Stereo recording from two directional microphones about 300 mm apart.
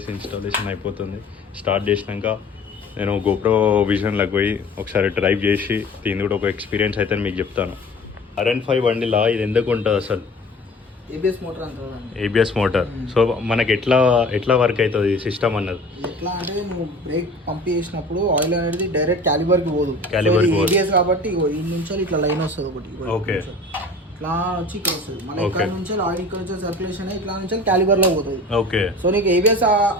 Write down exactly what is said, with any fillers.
Installation అయిపోతుంది. Start చేసినాక నేను గోప్రో విజన్లోకి పోయి ఒకసారి డ్రైవ్ చేసి దీని కూడా ఒక ఎక్స్పీరియన్స్ అయితే మీకు చెప్తాను. ఆర్ ఎన్ ఫైవ్ బండిలా ఇది ఎందుకు ఉంటుంది అసలు? ఏబిఎస్ మోటార్ అంటారు. ABS motor. సో మనకి ఎట్లా ఎట్లా వర్క్ అవుతుంది సిస్టమ్ అన్నది? ఎట్లా అంటే నువ్వు బ్రేక్ పంప్ చేసినప్పుడు ఆయిల్ అనేది డైరెక్ట్ క్యాలిబర్కి పోదు. క్యాలిబర్కి పోదు ఏబిఎస్ కాబట్టి ఈ నుంచి ఇట్లా లైన్ వస్తుంది ఒకటి. ఓకే. ఇట్లా వచ్చి ఇక్కడ వస్తుంది. మన ఇక్కడ నుంచి ఆయిల్ ఇక్కడ వచ్చే సర్క్యులేషన్ ఇట్లా నుంచి క్యాలిబర్లో పోతుంది. ఓకే. సో నీకు ఏబిఎస్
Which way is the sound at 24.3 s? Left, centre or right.
Centre.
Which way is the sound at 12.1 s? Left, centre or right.
Centre.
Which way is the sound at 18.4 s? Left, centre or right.
Centre.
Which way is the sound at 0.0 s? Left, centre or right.
Centre.